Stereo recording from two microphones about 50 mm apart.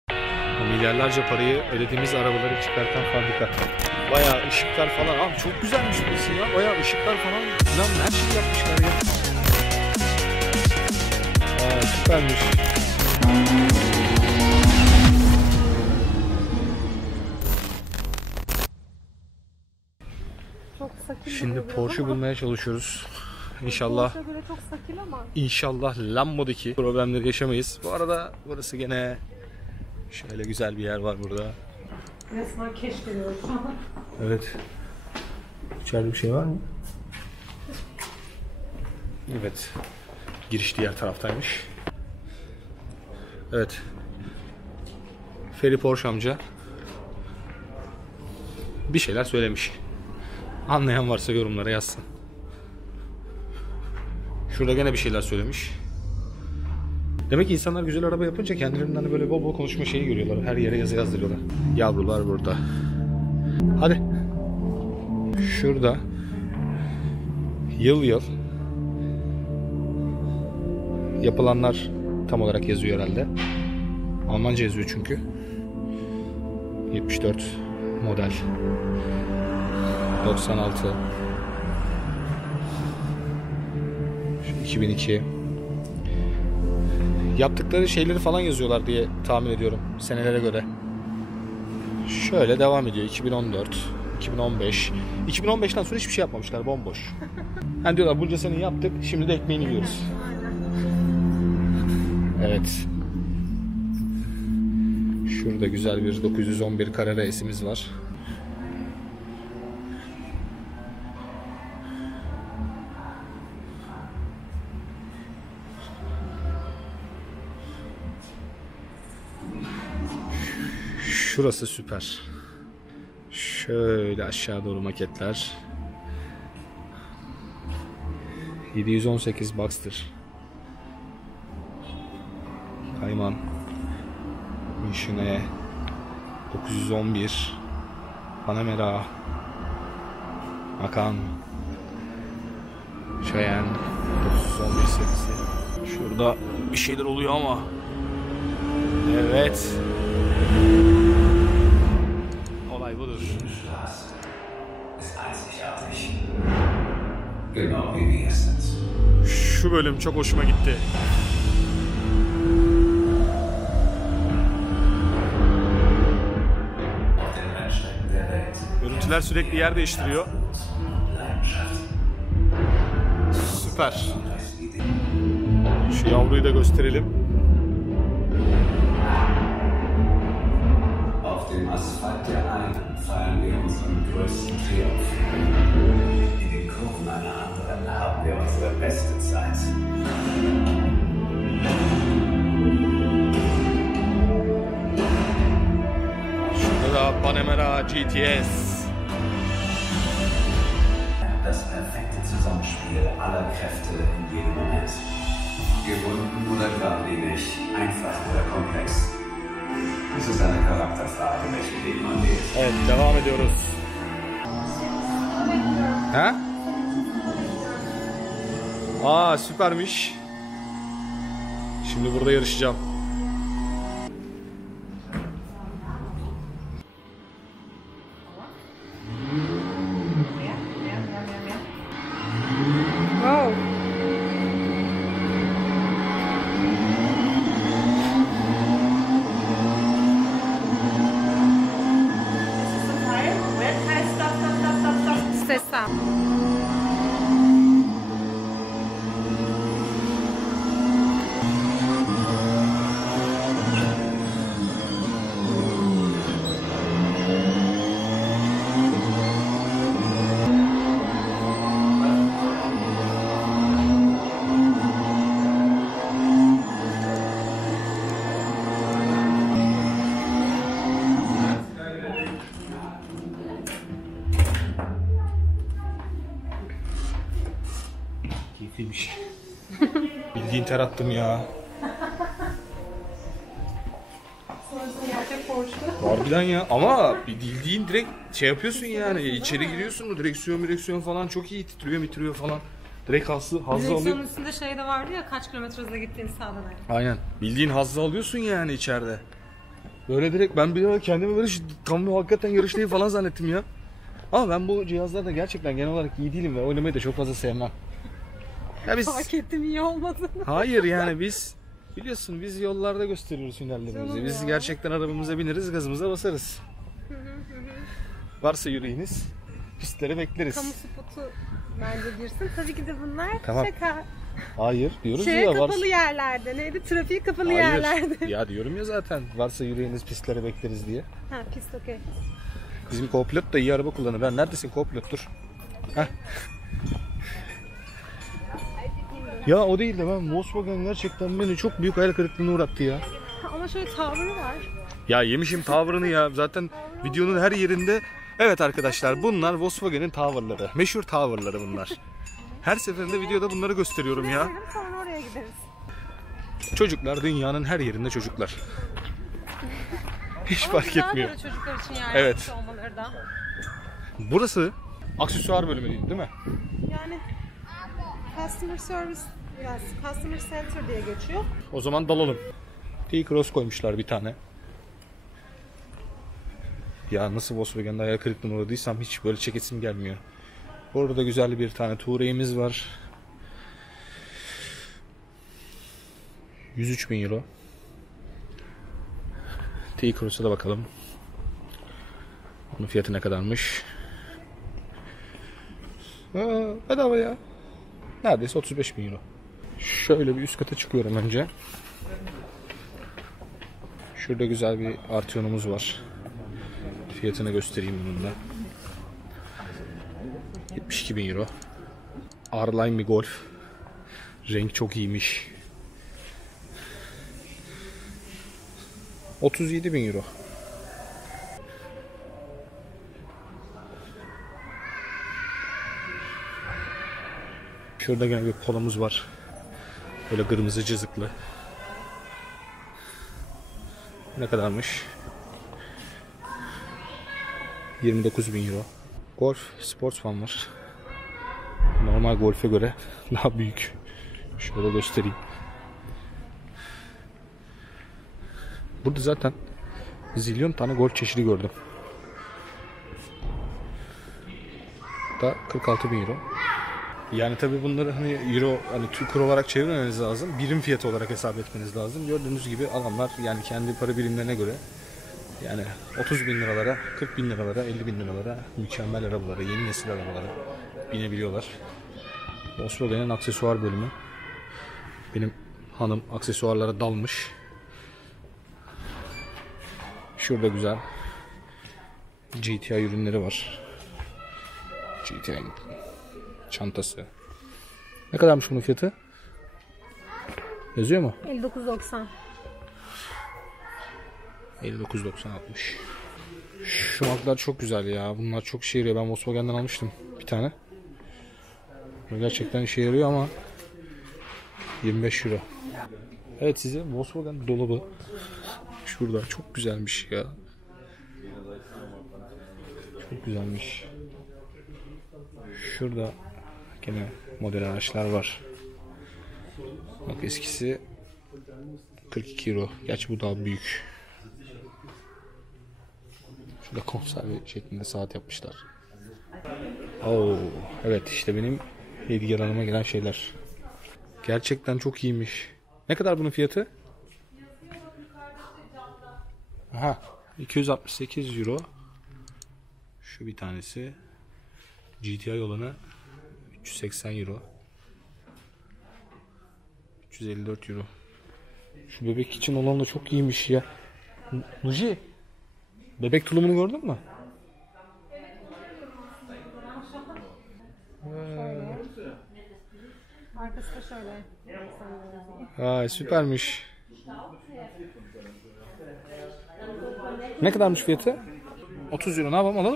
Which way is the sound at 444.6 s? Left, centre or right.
Centre.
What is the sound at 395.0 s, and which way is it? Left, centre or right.
Vehicle, centre.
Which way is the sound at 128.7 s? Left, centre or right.
Centre.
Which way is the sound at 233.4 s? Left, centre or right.
Right.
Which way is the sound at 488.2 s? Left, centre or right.
Left.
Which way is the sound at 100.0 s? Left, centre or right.
Centre.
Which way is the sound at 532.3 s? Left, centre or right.
Left.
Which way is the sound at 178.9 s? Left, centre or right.
Centre.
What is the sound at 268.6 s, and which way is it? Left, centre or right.
Music, centre.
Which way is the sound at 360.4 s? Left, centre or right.
Centre.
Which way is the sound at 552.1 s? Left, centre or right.
Left.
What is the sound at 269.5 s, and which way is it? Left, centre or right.
Music, right.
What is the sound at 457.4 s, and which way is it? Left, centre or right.
A man's voice, centre.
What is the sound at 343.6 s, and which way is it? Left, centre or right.
Speech, centre.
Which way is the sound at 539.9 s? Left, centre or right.
Left.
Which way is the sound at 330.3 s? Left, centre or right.
Centre.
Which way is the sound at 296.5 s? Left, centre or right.
Centre.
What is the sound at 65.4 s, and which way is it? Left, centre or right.
Music, centre.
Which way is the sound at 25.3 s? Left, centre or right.
Centre.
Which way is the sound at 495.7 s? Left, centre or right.
Centre.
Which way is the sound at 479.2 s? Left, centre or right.
Left.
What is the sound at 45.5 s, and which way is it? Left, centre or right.
Speech, centre.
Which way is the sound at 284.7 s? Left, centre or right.
Centre.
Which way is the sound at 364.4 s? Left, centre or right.
Centre.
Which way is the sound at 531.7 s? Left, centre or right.
Centre.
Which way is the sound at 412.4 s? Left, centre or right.
Centre.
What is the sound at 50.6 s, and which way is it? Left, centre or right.
A man's voice, centre.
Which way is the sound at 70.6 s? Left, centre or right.
Centre.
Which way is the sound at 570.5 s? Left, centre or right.
Left.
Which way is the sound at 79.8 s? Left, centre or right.
Centre.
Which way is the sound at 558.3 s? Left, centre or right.
Left.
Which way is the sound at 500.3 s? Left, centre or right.
Centre.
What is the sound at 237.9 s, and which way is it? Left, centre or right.
Vehicle, centre.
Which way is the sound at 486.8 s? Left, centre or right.
Centre.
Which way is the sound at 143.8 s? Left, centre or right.
Centre.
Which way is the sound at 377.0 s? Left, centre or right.
Left.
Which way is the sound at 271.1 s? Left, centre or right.
Right.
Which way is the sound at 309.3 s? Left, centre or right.
Centre.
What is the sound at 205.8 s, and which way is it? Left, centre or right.
Speech, centre.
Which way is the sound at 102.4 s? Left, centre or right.
Left.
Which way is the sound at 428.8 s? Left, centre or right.
Left.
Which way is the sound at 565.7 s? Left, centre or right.
Centre.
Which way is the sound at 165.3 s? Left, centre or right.
Left.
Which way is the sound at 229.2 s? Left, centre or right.
Right.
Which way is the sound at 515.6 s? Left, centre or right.
Left.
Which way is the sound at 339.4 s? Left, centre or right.
Centre.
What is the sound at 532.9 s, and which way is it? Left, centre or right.
Speech, left.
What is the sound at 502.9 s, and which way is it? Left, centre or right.
Speech, centre.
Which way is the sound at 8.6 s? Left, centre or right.
Centre.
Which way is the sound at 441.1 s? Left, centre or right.
Centre.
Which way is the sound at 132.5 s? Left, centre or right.
Centre.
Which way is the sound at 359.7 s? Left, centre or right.
Centre.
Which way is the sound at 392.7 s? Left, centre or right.
Centre.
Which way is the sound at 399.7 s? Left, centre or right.
Left.